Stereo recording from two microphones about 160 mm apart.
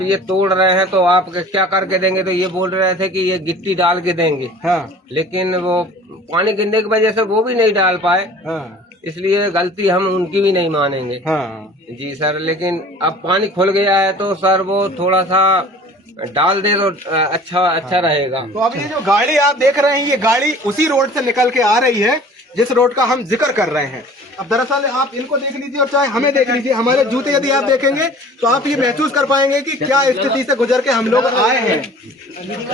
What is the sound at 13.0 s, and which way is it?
Speech, 30° right (ahead or behind).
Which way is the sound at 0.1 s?
25° right (ahead or behind).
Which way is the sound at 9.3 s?
30° right (ahead or behind).